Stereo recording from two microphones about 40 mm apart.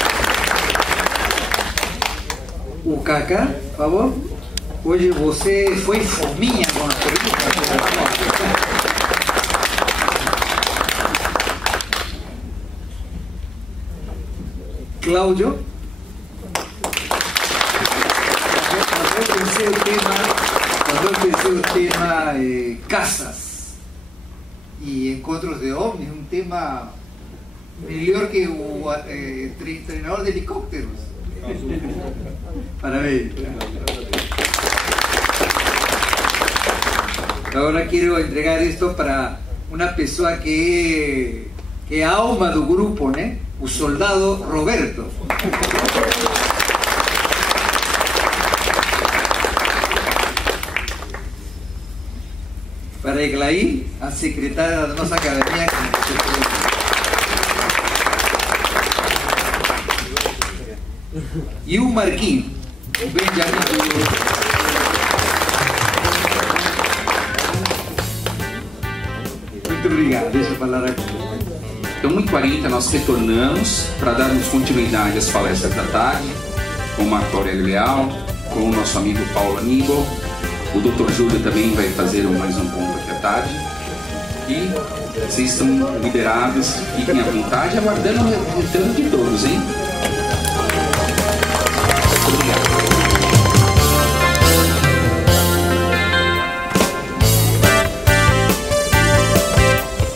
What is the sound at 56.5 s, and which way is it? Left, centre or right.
Applause, centre.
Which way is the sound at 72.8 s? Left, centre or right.
Centre.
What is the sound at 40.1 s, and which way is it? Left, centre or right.
Speech, centre.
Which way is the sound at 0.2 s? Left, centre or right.
Centre.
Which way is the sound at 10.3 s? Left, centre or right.
Right.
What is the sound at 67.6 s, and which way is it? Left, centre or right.
Music, left.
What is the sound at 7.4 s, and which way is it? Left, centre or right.
Speech, centre.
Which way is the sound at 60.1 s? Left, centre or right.
Left.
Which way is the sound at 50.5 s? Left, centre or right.
Right.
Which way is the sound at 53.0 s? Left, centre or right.
Centre.